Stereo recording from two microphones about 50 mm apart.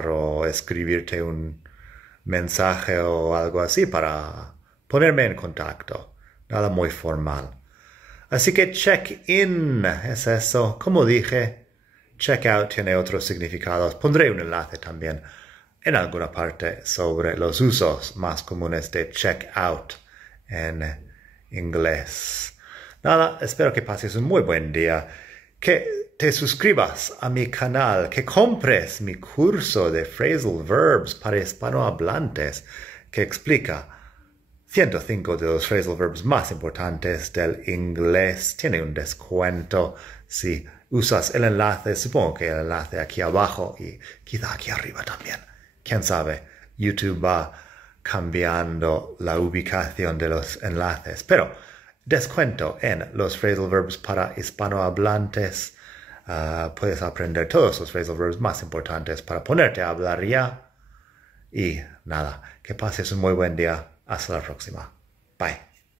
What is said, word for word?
o escribirte un mensaje o algo así para ponerme en contacto. Nada muy formal. Así que check-in es eso. Como dije, check-out tiene otros significados. Pondré un enlace también en alguna parte sobre los usos más comunes de check-out en inglés. Nada, espero que pases un muy buen día. Que te suscribas a mi canal, que compres mi curso de phrasal verbs para hispanohablantes que explica ciento cinco de los phrasal verbs más importantes del inglés. Tiene un descuento si usas el enlace, supongo que el enlace aquí abajo y quizá aquí arriba también. Quién sabe, YouTube va cambiando la ubicación de los enlaces. Pero descuento en los phrasal verbs para hispanohablantes. Uh, puedes aprender todos los phrasal verbs más importantes para ponerte a hablar ya. Y nada, que pases un muy buen día. Hasta la próxima. Bye.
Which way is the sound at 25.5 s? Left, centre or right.
Left.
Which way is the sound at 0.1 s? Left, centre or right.
Left.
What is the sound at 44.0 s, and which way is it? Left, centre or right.
Speech, centre.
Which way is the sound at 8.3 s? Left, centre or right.
Left.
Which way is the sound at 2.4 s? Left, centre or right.
Left.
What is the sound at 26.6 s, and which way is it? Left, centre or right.
Speech, left.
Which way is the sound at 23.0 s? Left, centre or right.
Centre.